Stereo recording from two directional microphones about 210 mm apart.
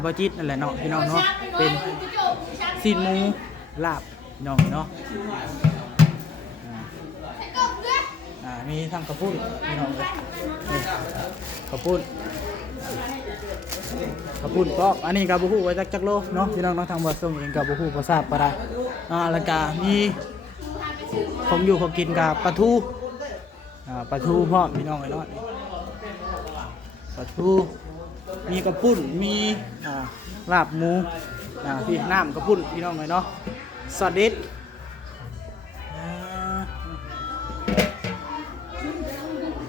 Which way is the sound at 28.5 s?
35° right (ahead or behind).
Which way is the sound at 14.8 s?
5° right (ahead or behind).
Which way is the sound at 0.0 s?
5° left (ahead or behind).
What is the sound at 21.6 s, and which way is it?
A man's voice, 5° right (ahead or behind).